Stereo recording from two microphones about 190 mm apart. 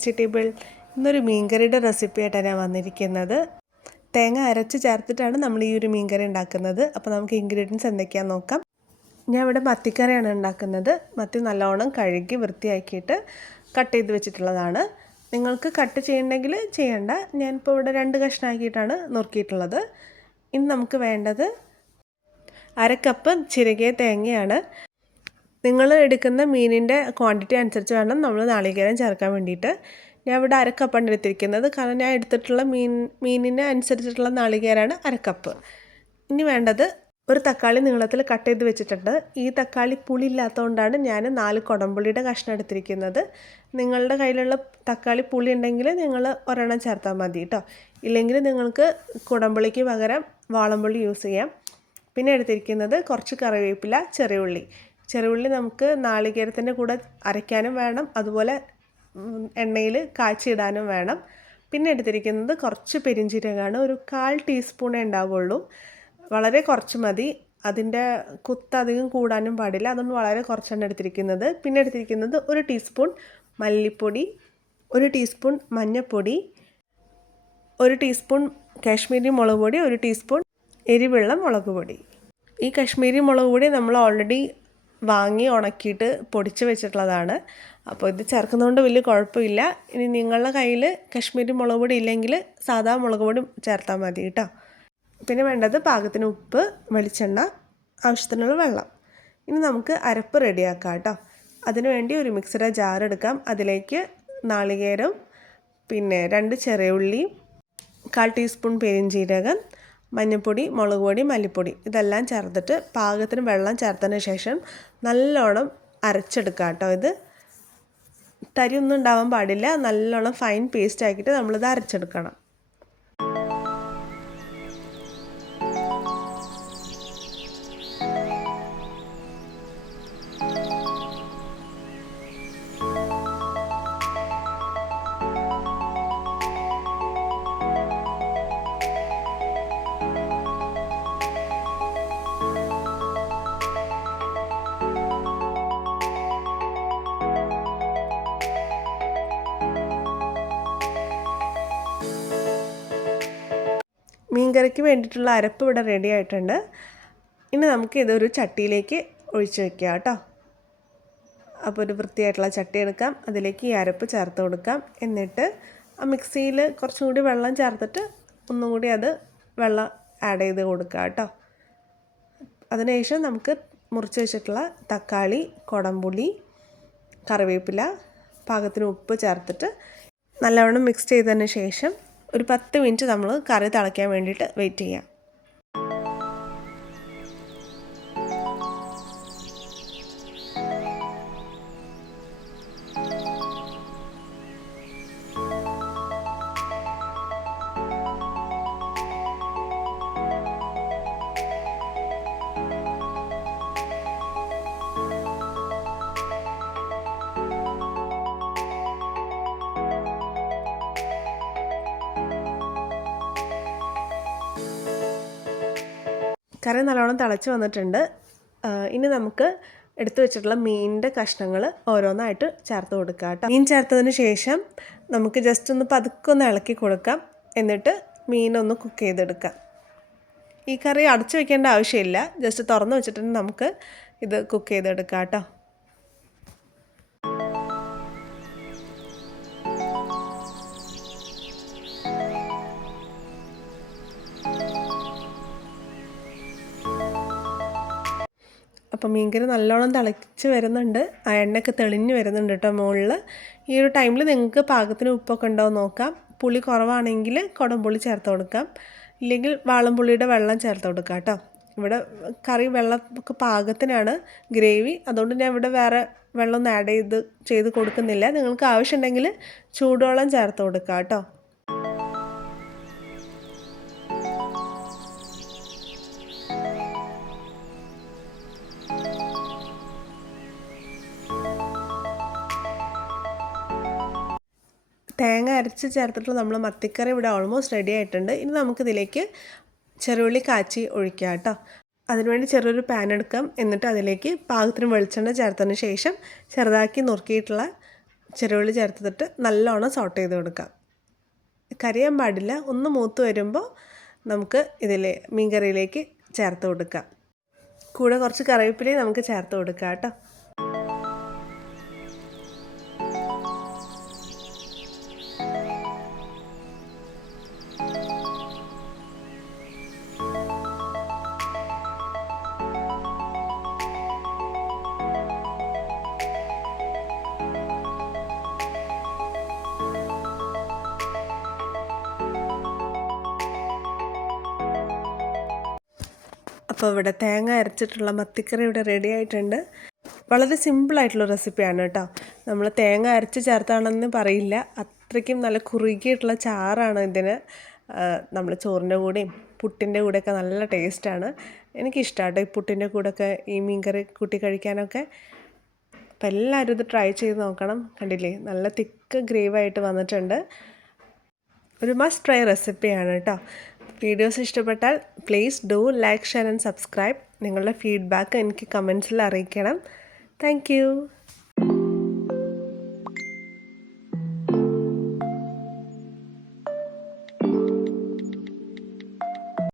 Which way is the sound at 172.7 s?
15° left (ahead or behind).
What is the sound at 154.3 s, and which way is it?
Speech, 10° left (ahead or behind).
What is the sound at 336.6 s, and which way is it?
A woman's voice, 10° left (ahead or behind).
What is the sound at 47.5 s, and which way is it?
A woman's voice, 5° left (ahead or behind).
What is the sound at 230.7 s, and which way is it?
A woman's voice, 5° left (ahead or behind).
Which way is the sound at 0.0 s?
5° left (ahead or behind).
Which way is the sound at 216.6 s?
10° left (ahead or behind).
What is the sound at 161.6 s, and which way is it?
Speech, 10° left (ahead or behind).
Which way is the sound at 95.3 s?
10° left (ahead or behind).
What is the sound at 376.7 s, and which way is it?
Music, centre (ahead or behind).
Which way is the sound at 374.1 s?
5° left (ahead or behind).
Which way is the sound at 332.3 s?
Centre (ahead or behind).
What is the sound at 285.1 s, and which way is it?
A woman's voice, 10° left (ahead or behind).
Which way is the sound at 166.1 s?
10° left (ahead or behind).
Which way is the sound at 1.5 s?
15° left (ahead or behind).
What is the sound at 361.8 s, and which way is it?
Speech, 10° left (ahead or behind).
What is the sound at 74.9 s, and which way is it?
A woman's voice, 20° left (ahead or behind).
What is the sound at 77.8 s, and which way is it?
A woman's voice, 5° left (ahead or behind).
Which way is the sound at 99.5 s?
10° left (ahead or behind).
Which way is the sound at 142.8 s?
Centre (ahead or behind).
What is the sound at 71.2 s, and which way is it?
A woman's voice, 10° left (ahead or behind).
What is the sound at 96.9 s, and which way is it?
A woman's voice, 30° left (ahead or behind).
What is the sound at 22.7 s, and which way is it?
Speech, 10° left (ahead or behind).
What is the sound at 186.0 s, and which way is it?
Music, centre (ahead or behind).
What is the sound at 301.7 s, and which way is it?
A woman's voice, centre (ahead or behind).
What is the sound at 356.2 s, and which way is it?
Speech, 5° left (ahead or behind).